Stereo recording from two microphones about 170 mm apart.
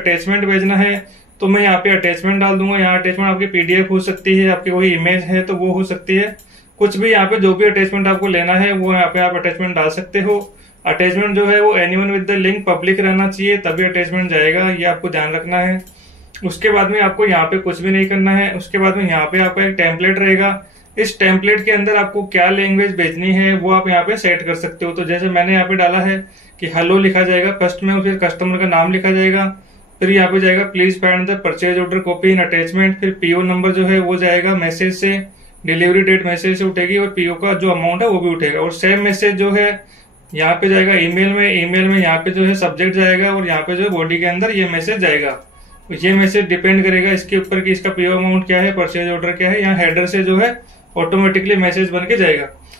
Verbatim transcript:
Attachment भेजना है तो मैं यहाँ पे अटैचमेंट डाल दूंगा। यहाँ अटैचमेंट आपकी पीडीएफ हो सकती है, आपकी कोई इमेज है तो वो हो सकती है, कुछ भी यहाँ पे जो भी अटैचमेंट आपको लेना है वो यहाँ पे आप अटैचमेंट डाल सकते हो। अटैचमेंट जो है वो anyone with the link public रहना चाहिए, तभी अटैचमेंट जाएगा, ये आपको ध्यान रखना है। उसके बाद में आपको यहाँ पे कुछ भी नहीं करना है। उसके बाद में यहाँ पे आपका एक टेम्पलेट रहेगा, इस टेम्पलेट के अंदर आपको क्या लैंग्वेज भेजनी है वो आप यहाँ पे सेट कर सकते हो। तो जैसे मैंने यहाँ पे डाला है कि हेलो लिखा जाएगा फर्स्ट में, फिर कस्टमर का नाम लिखा जाएगा, फिर यहाँ पे जाएगा please find the purchase order copy in attachment, फिर पीओ नंबर जो है वो जाएगा मैसेज से, डिलीवरी डेट मैसेज से उठेगी और पीओ का जो अमाउंट है वो भी उठेगा। और सेम मैसेज जो है यहाँ पे जाएगा ईमेल में, ईमेल में यहाँ पे जो है सब्जेक्ट जाएगा और यहाँ पे जो है बॉडी के अंदर ये मैसेज जाएगा। ये मैसेज डिपेंड करेगा इसके ऊपर कि इसका पीओ अमाउंट क्या है, परचेज ऑर्डर क्या है। यहाँ हेडर से जो है ऑटोमेटिकली मैसेज बन के जाएगा।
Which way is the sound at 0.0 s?
45° right (ahead or behind).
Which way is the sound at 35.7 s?
45° right (ahead or behind).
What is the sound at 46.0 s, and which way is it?
Speech, 45° right (ahead or behind).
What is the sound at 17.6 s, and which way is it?
Speech, 40° right (ahead or behind).